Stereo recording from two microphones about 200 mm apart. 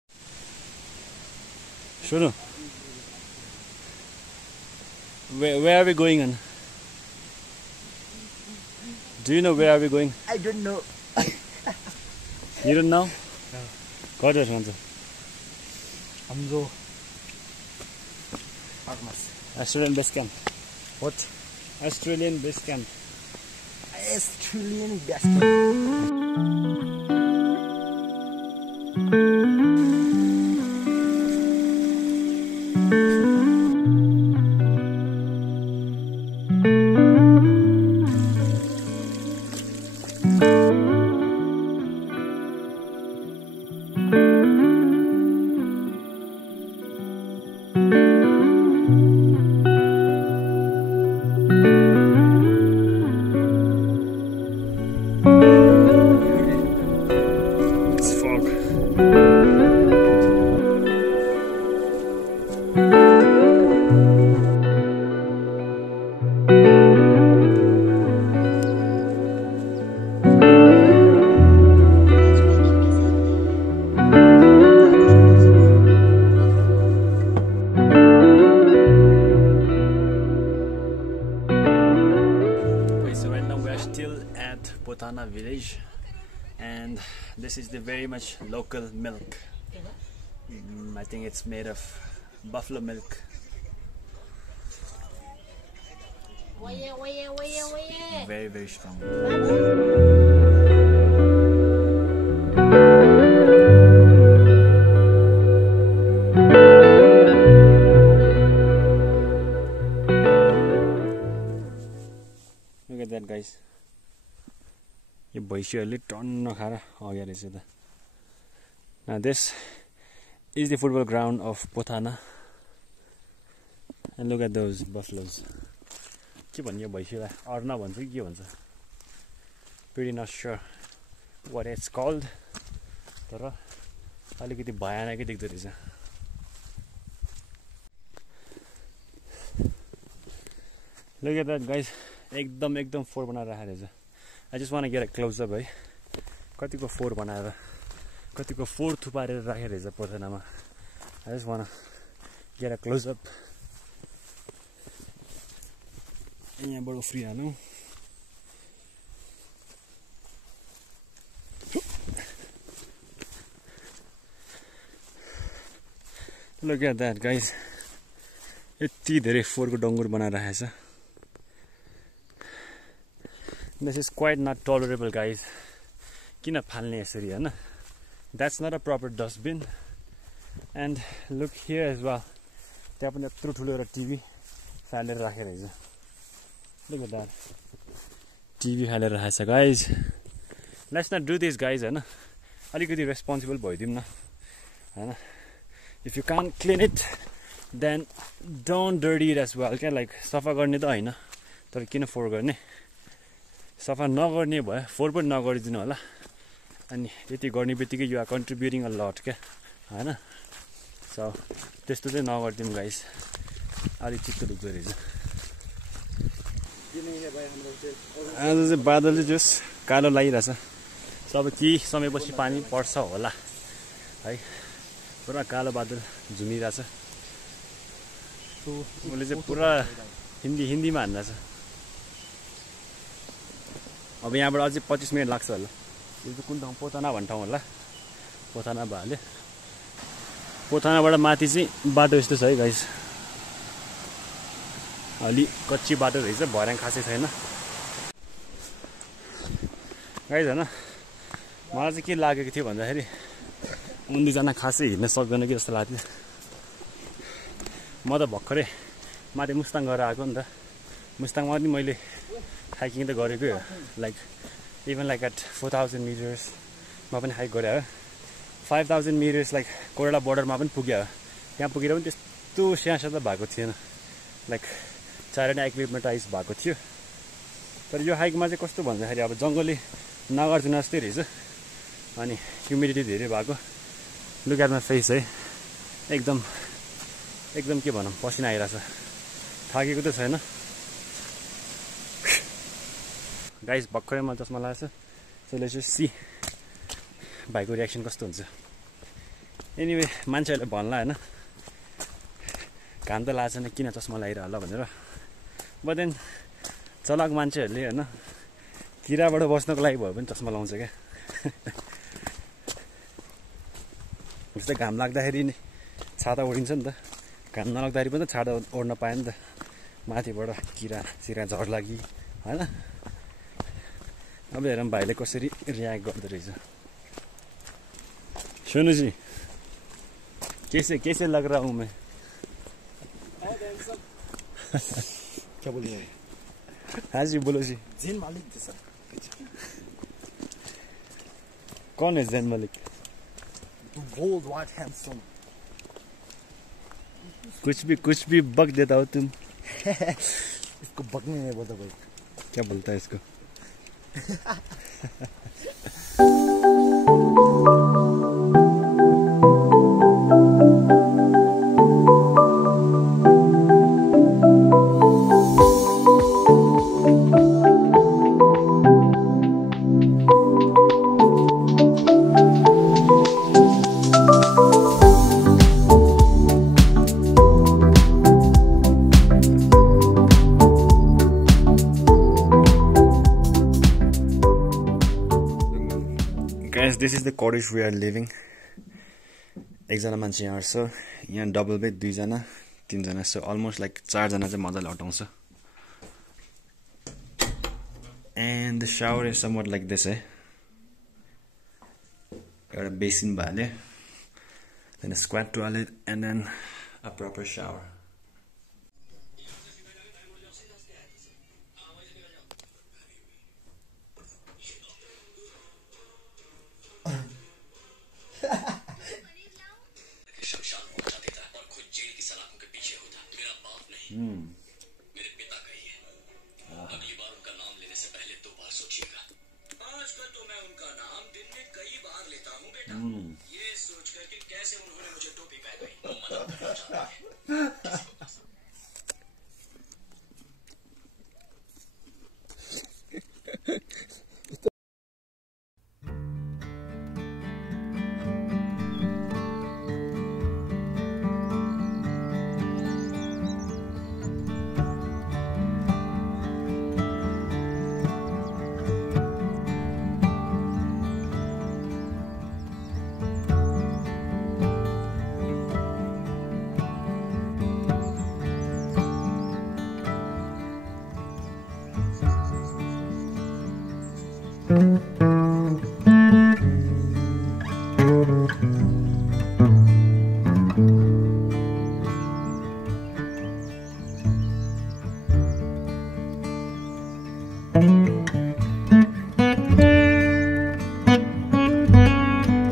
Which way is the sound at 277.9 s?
10° right (ahead or behind).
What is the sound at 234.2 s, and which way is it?
Speech, 5° right (ahead or behind).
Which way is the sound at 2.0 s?
5° right (ahead or behind).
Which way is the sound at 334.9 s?
30° right (ahead or behind).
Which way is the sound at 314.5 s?
10° right (ahead or behind).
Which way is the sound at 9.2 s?
5° right (ahead or behind).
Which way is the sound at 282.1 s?
5° right (ahead or behind).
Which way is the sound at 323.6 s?
20° right (ahead or behind).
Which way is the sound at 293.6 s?
5° right (ahead or behind).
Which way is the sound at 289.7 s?
5° right (ahead or behind).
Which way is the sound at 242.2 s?
25° left (ahead or behind).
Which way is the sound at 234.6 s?
Centre (ahead or behind).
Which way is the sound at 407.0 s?
10° left (ahead or behind).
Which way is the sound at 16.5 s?
Centre (ahead or behind).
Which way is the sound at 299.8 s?
5° right (ahead or behind).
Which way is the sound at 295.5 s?
15° right (ahead or behind).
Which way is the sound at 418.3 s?
Centre (ahead or behind).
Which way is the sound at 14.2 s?
40° left (ahead or behind).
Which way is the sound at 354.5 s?
20° right (ahead or behind).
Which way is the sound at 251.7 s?
5° right (ahead or behind).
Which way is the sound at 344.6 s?
15° right (ahead or behind).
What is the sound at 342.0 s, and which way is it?
Speech, 20° left (ahead or behind).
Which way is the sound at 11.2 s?
25° right (ahead or behind).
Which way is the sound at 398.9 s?
10° right (ahead or behind).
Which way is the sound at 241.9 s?
15° left (ahead or behind).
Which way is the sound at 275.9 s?
15° right (ahead or behind).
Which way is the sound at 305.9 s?
5° right (ahead or behind).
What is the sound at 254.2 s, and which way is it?
Speech, 25° left (ahead or behind).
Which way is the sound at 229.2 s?
5° left (ahead or behind).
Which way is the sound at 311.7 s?
20° right (ahead or behind).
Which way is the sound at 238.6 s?
Centre (ahead or behind).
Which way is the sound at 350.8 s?
10° right (ahead or behind).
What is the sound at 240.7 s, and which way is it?
Speech, 5° left (ahead or behind).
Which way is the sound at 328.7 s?
40° right (ahead or behind).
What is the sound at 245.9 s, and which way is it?
Speech, 10° right (ahead or behind).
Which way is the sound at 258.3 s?
5° right (ahead or behind).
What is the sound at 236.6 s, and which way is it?
Speech, 5° right (ahead or behind).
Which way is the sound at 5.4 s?
5° right (ahead or behind).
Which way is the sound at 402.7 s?
10° right (ahead or behind).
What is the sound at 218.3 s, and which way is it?
A man's voice, 10° right (ahead or behind).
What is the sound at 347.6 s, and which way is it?
Speech, 45° left (ahead or behind).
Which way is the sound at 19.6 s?
25° left (ahead or behind).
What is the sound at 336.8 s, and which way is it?
Speech, 15° right (ahead or behind).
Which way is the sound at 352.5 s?
60° left (ahead or behind).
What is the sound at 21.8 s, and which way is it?
Speech, 50° left (ahead or behind).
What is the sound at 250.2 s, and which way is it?
Speech, 5° right (ahead or behind).